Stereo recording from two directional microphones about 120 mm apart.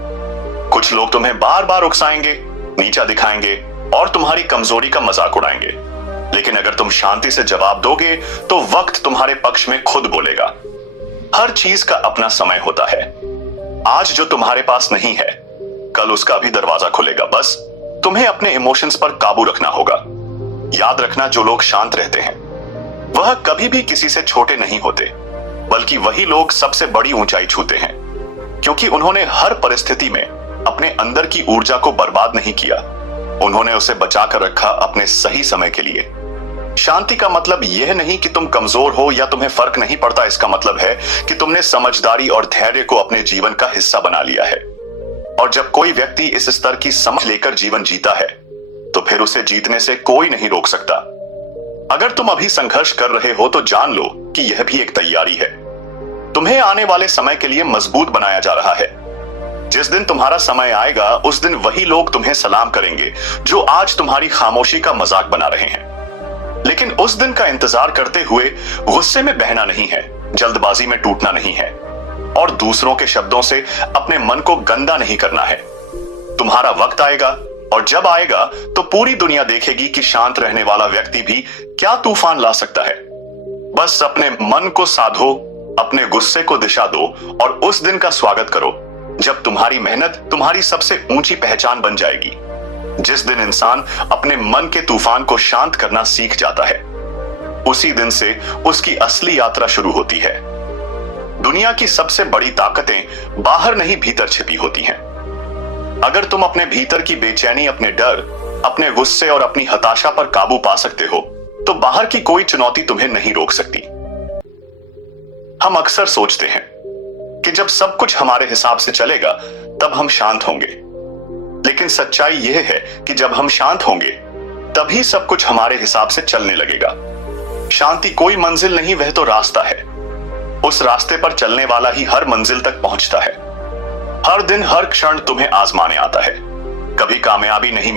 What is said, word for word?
कुछ लोग तुम्हें बार बार उकसाएंगे, नीचा दिखाएंगे और तुम्हारी कमजोरी का मजाक उड़ाएंगे, लेकिन अगर तुम शांति से जवाब दोगे तो वक्त तुम्हारे पक्ष में खुद बोलेगा। हर चीज का अपना समय होता है। आज जो तुम्हारे पास नहीं है, कल उसका भी दरवाजा खुलेगा। बस तुम्हें अपने इमोशंस पर काबू रखना होगा। याद रखना, जो लोग शांत रहते हैं वह कभी भी किसी से छोटे नहीं होते, बल्कि वही लोग सबसे बड़ी ऊंचाई छूते हैं, क्योंकि उन्होंने हर परिस्थिति में अपने अंदर की ऊर्जा को बर्बाद नहीं किया, उन्होंने उसे बचाकर रखा अपने सही समय के लिए। शांति का मतलब यह नहीं कि तुम कमजोर हो या तुम्हें फर्क नहीं पड़ता। इसका मतलब है कि तुमने समझदारी और धैर्य को अपने जीवन का हिस्सा बना लिया है। और जब कोई व्यक्ति इस स्तर की समझ लेकर जीवन जीता है तो फिर उसे जीतने से कोई नहीं रोक सकता। अगर तुम अभी संघर्ष कर रहे हो तो जान लो कि यह भी एक तैयारी है। तुम्हें आने वाले समय के लिए मजबूत बनाया जा रहा है। जिस दिन तुम्हारा समय आएगा उस दिन वही लोग तुम्हें सलाम करेंगे जो आज तुम्हारी खामोशी का मजाक बना रहे हैं। लेकिन उस दिन का इंतजार करते हुए गुस्से में बहना नहीं है, जल्दबाजी में टूटना नहीं है और दूसरों के शब्दों से अपने मन को गंदा नहीं करना है। तुम्हारा वक्त आएगा और जब आएगा तो पूरी दुनिया देखेगी कि शांत रहने वाला व्यक्ति भी क्या तूफान ला सकता है। बस अपने मन को साधो, अपने गुस्से को दिशा दो और उस दिन का स्वागत करो जब तुम्हारी मेहनत तुम्हारी सबसे ऊंची पहचान बन जाएगी। जिस दिन इंसान अपने मन के तूफान को शांत करना सीख जाता है, उसी दिन से उसकी असली यात्रा शुरू होती है। दुनिया की सबसे बड़ी ताकतें बाहर नहीं भीतर छिपी होती हैं। अगर तुम अपने भीतर की बेचैनी, अपने डर, अपने गुस्से और अपनी हताशा पर काबू पा सकते हो तो बाहर की कोई चुनौती तुम्हें नहीं रोक सकती। हम अक्सर सोचते हैं कि जब सब कुछ हमारे हिसाब से चलेगा तब हम शांत होंगे, लेकिन सच्चाई यह है कि जब हम शांत होंगे तभी सब कुछ हमारे हिसाब से चलने लगेगा। शांति कोई मंजिल नहीं, वह तो रास्ता है। उस रास्ते पर चलने वाला ही हर मंजिल तक पहुंचता है। हर दिन, हर क्षण तुम्हें आजमाने आता है। कभी कामयाबी नहीं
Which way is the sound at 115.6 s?
20° right (ahead or behind).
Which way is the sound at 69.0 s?
25° right (ahead or behind).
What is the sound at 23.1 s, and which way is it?
Speech, 20° right (ahead or behind).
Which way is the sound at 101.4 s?
25° right (ahead or behind).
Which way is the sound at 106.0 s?
20° right (ahead or behind).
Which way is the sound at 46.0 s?
20° right (ahead or behind).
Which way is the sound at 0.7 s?
20° right (ahead or behind).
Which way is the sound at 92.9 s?
20° right (ahead or behind).